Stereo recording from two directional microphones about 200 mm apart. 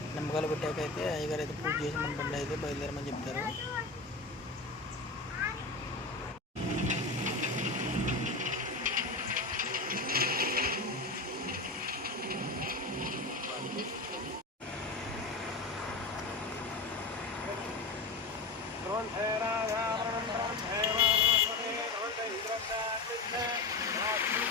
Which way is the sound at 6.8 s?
40° right (ahead or behind).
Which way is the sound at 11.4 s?
45° right (ahead or behind).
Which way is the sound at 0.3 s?
Centre (ahead or behind).